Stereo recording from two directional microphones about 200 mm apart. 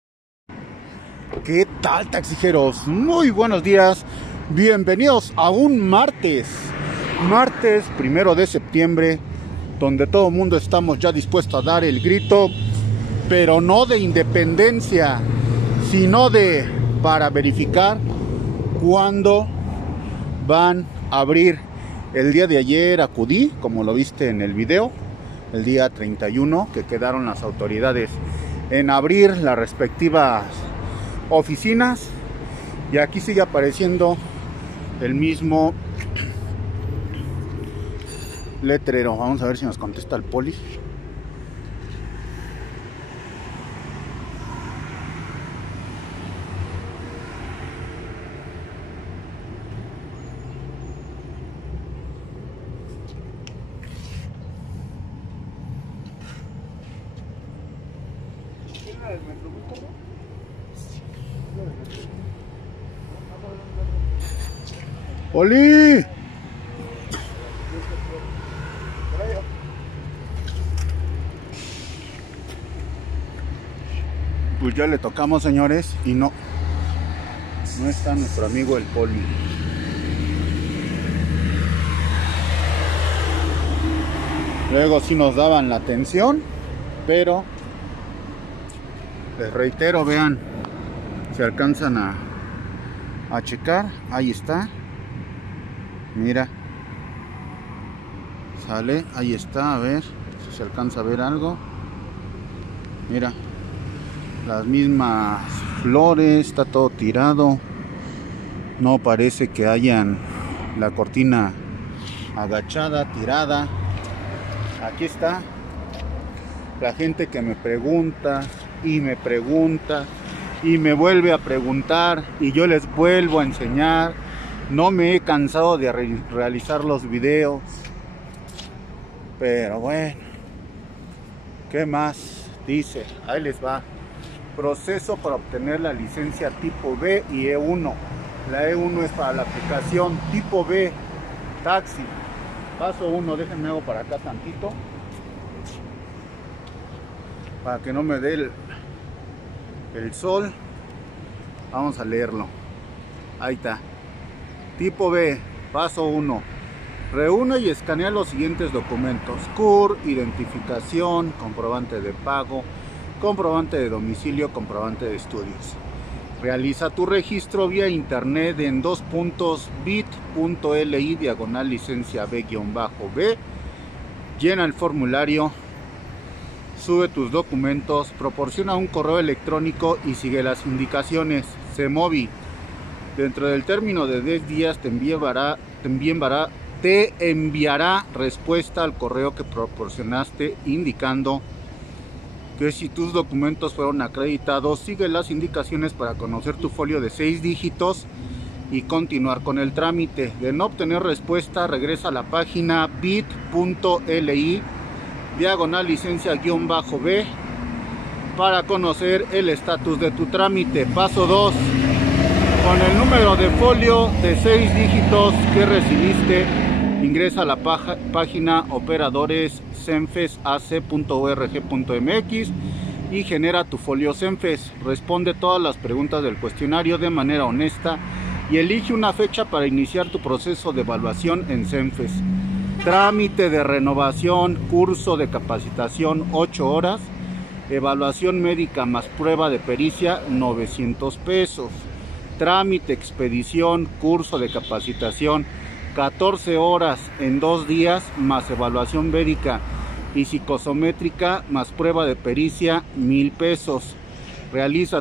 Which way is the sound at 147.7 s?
10° right (ahead or behind).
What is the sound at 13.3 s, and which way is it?
Speech, 30° right (ahead or behind).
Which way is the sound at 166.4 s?
10° right (ahead or behind).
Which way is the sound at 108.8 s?
45° right (ahead or behind).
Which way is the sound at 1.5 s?
20° right (ahead or behind).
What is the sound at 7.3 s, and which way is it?
Speech, 15° right (ahead or behind).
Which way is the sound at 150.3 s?
5° right (ahead or behind).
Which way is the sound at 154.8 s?
10° right (ahead or behind).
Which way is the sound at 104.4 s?
20° right (ahead or behind).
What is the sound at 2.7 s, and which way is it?
Speech, 10° right (ahead or behind).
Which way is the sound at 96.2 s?
15° right (ahead or behind).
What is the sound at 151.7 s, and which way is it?
Speech, 15° right (ahead or behind).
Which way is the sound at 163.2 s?
10° right (ahead or behind).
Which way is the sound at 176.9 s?
10° right (ahead or behind).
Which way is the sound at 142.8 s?
5° right (ahead or behind).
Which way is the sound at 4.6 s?
25° right (ahead or behind).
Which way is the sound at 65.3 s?
35° left (ahead or behind).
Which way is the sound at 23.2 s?
20° right (ahead or behind).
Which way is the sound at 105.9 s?
35° right (ahead or behind).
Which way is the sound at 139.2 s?
15° right (ahead or behind).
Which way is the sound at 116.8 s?
15° right (ahead or behind).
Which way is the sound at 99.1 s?
20° right (ahead or behind).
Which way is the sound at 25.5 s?
20° right (ahead or behind).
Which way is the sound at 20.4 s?
25° right (ahead or behind).